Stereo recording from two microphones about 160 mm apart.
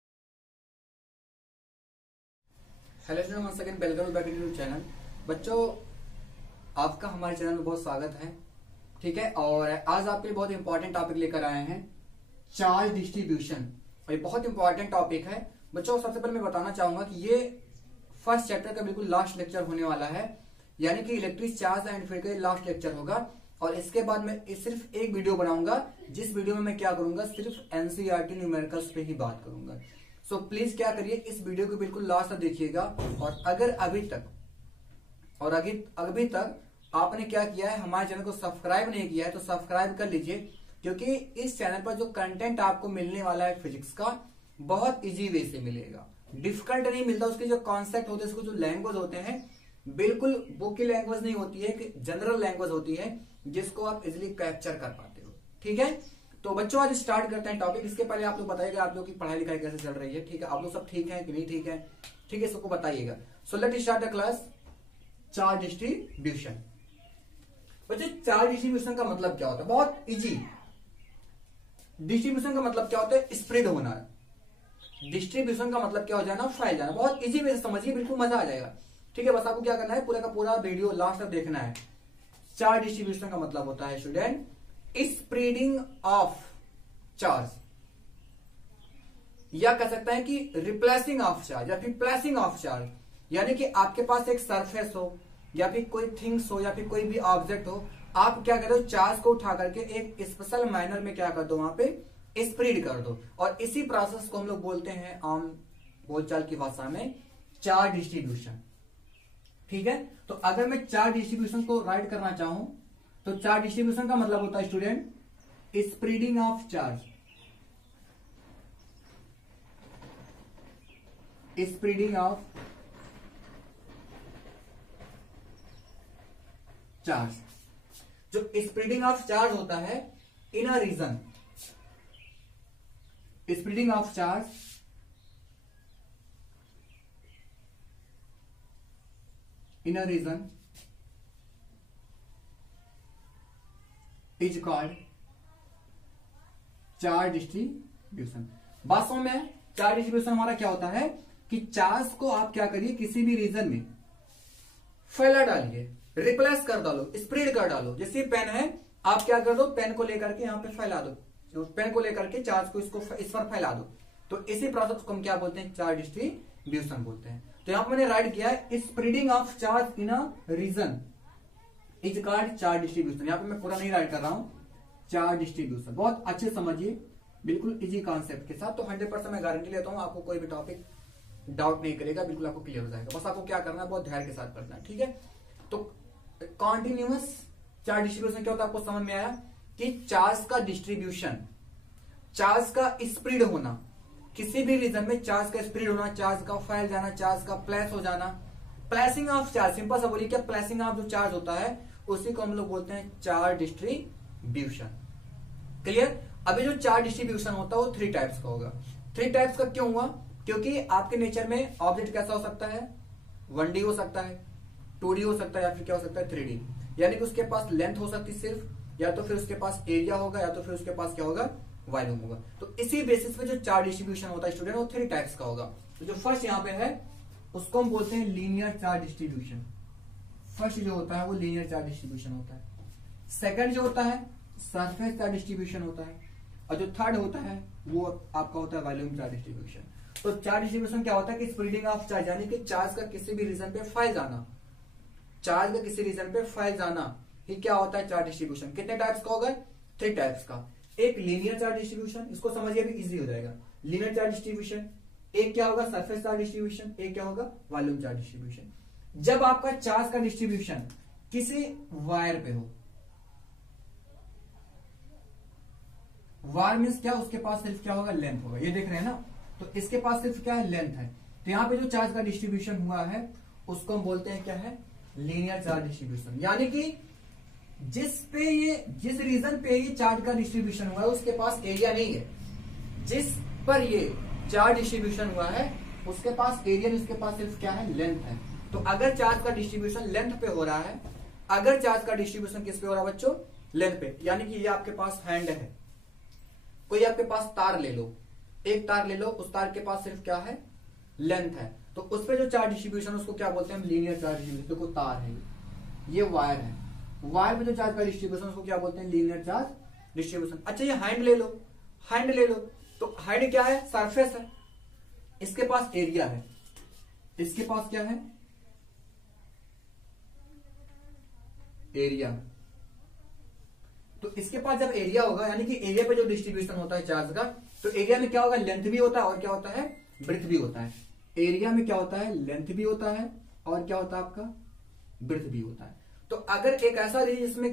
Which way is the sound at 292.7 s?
Centre (ahead or behind).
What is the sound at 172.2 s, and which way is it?
Speech, centre (ahead or behind).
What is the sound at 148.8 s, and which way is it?
Speech, 5° right (ahead or behind).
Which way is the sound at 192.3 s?
Centre (ahead or behind).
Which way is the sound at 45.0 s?
Centre (ahead or behind).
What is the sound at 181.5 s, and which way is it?
Speech, 5° left (ahead or behind).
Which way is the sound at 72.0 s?
Centre (ahead or behind).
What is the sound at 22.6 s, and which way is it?
Speech, centre (ahead or behind).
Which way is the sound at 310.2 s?
Centre (ahead or behind).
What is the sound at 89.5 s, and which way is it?
Speech, centre (ahead or behind).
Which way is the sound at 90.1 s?
Centre (ahead or behind).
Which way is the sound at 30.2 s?
Centre (ahead or behind).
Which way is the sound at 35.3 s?
Centre (ahead or behind).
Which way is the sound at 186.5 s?
Centre (ahead or behind).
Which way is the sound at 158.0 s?
Centre (ahead or behind).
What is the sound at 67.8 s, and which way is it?
Speech, 15° right (ahead or behind).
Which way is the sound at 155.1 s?
10° right (ahead or behind).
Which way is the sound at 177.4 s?
Centre (ahead or behind).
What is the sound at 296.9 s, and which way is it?
Speech, centre (ahead or behind).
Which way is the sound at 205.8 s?
Centre (ahead or behind).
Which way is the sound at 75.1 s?
Centre (ahead or behind).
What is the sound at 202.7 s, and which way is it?
Speech, centre (ahead or behind).